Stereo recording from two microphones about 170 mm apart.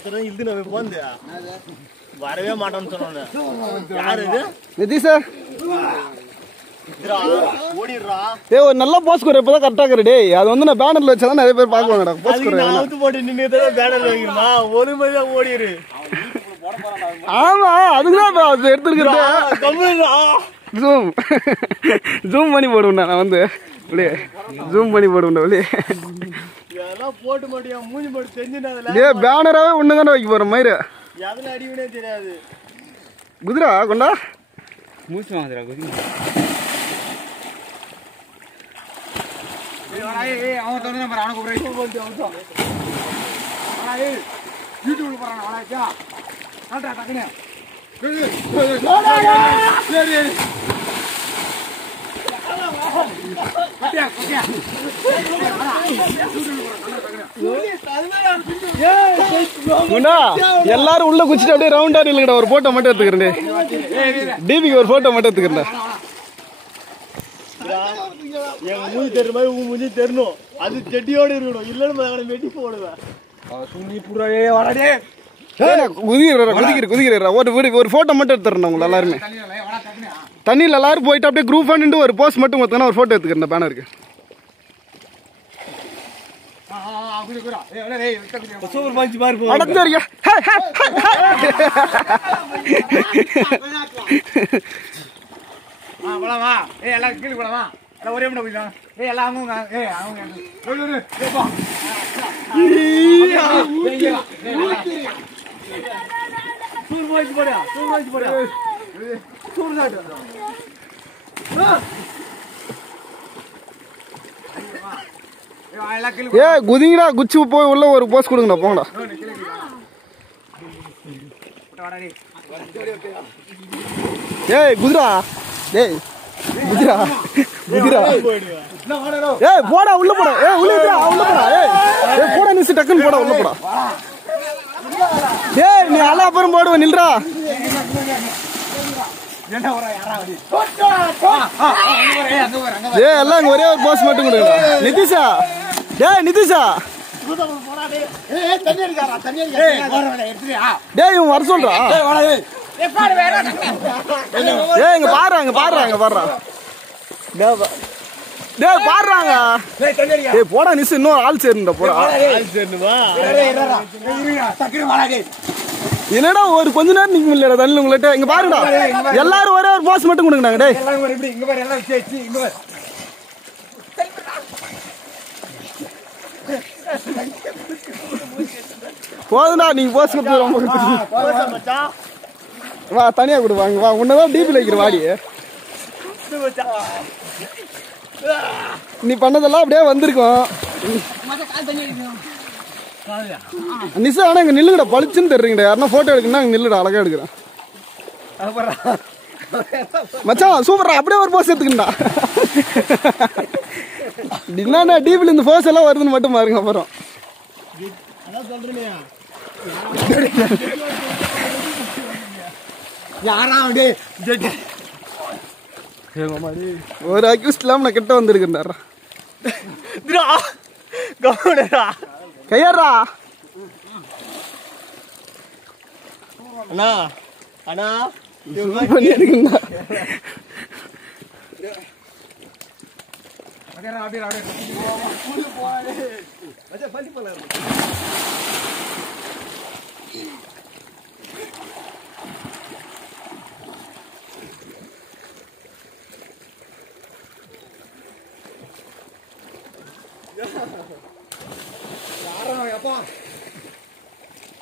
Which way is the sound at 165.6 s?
20° right (ahead or behind).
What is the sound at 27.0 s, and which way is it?
Speech, 25° right (ahead or behind).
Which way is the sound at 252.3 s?
55° left (ahead or behind).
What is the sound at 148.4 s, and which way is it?
Speech, centre (ahead or behind).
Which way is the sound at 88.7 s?
85° left.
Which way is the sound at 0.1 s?
90° left.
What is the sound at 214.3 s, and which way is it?
Speech, 5° left (ahead or behind).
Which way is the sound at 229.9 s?
10° left (ahead or behind).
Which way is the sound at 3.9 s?
Centre (ahead or behind).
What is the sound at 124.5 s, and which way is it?
Speech, 10° right (ahead or behind).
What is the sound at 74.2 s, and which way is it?
Speech, 55° left (ahead or behind).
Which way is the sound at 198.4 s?
10° left (ahead or behind).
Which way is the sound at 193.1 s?
10° left (ahead or behind).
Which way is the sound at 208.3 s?
45° right (ahead or behind).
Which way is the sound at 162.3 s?
60° right (ahead or behind).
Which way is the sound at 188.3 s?
Centre (ahead or behind).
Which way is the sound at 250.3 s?
70° right (ahead or behind).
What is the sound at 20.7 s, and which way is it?
Speech, 5° right (ahead or behind).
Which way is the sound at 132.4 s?
20° right (ahead or behind).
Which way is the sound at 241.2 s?
40° right (ahead or behind).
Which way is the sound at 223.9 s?
40° left (ahead or behind).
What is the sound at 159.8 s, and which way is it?
Speech, 15° left (ahead or behind).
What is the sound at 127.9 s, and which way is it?
Speech, 30° left (ahead or behind).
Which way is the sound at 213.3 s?
20° left (ahead or behind).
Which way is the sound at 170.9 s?
10° left (ahead or behind).